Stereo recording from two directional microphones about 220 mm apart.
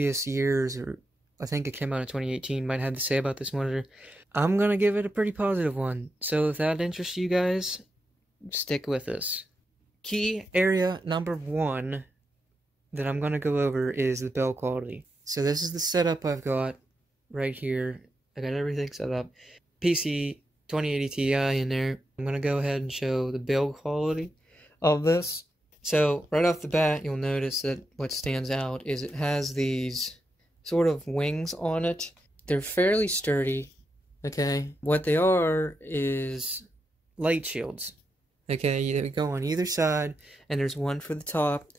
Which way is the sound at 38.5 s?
30° right (ahead or behind).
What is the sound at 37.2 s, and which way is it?
Speech, 5° right (ahead or behind).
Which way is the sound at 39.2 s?
15° right (ahead or behind).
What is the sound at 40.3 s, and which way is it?
Speech, centre (ahead or behind).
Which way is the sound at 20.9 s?
5° right (ahead or behind).